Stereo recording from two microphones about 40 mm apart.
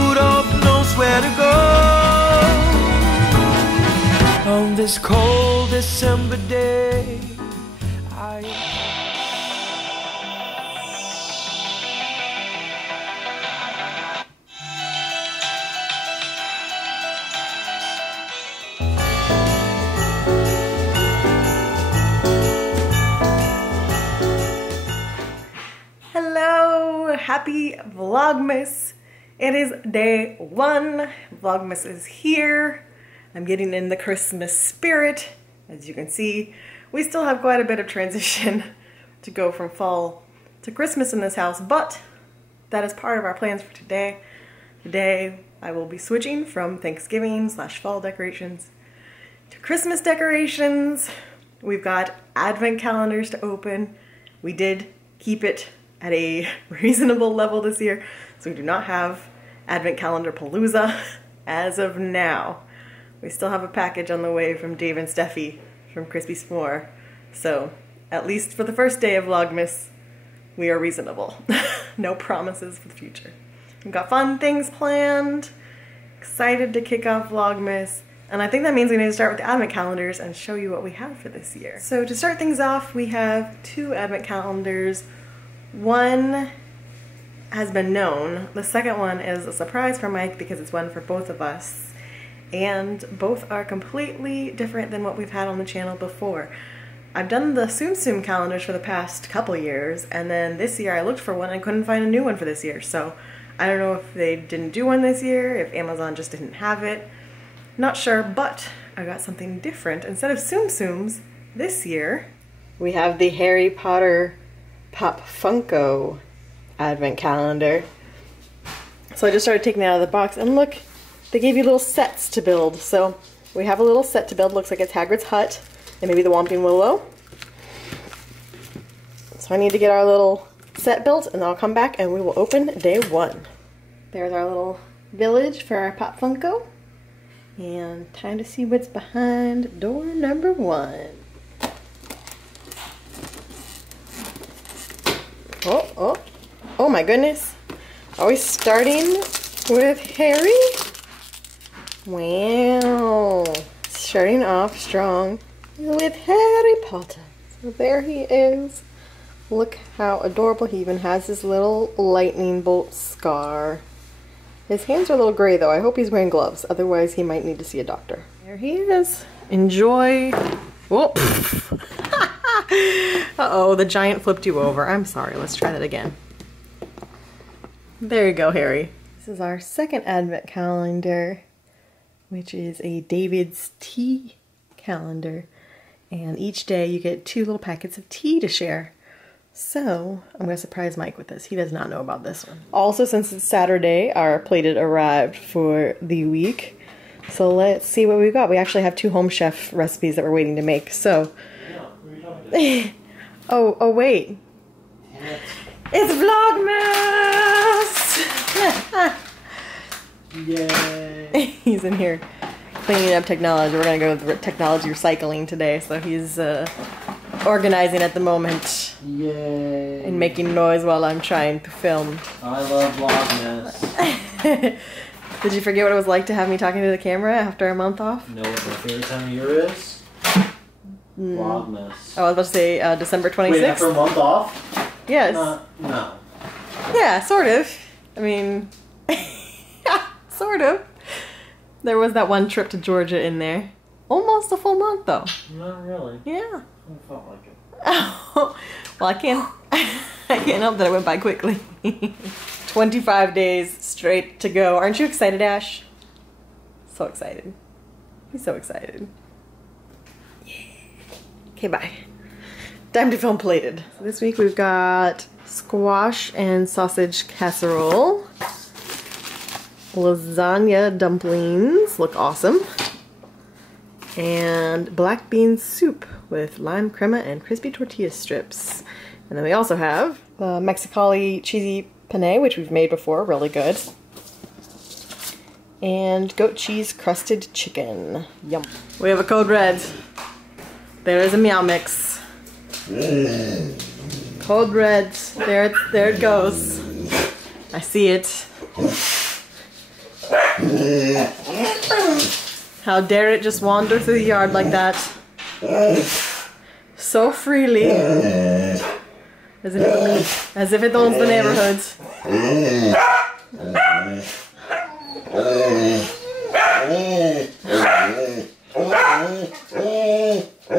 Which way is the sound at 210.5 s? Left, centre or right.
Centre.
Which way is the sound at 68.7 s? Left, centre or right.
Centre.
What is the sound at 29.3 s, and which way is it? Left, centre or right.
A woman's voice, centre.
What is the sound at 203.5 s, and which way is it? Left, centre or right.
Speech, centre.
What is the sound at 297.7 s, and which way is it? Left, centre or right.
Speech, centre.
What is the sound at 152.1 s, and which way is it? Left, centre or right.
Speech, centre.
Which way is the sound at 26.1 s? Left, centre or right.
Centre.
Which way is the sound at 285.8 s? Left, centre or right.
Centre.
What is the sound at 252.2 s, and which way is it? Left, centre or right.
Speech, centre.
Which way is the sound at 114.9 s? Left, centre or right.
Centre.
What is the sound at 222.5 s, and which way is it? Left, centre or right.
Speech, centre.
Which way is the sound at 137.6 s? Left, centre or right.
Centre.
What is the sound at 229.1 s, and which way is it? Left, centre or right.
Speech, centre.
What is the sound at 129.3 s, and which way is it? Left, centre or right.
A woman's voice, centre.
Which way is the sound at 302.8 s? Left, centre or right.
Centre.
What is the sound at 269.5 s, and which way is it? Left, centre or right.
Speech, centre.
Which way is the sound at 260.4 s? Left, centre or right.
Centre.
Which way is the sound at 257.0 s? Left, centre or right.
Centre.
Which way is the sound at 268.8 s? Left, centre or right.
Centre.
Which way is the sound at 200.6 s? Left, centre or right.
Centre.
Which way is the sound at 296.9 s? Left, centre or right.
Centre.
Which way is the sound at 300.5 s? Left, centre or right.
Centre.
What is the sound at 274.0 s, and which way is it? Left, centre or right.
Speech, centre.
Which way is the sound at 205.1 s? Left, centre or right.
Centre.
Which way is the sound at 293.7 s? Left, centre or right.
Right.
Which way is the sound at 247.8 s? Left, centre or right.
Centre.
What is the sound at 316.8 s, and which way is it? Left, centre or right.
Speech, centre.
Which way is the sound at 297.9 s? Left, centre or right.
Centre.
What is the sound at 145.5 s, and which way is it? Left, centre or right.
Speech, centre.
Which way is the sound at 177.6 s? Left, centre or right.
Centre.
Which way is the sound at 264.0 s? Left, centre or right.
Centre.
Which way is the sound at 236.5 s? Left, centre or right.
Centre.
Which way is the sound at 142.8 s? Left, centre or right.
Centre.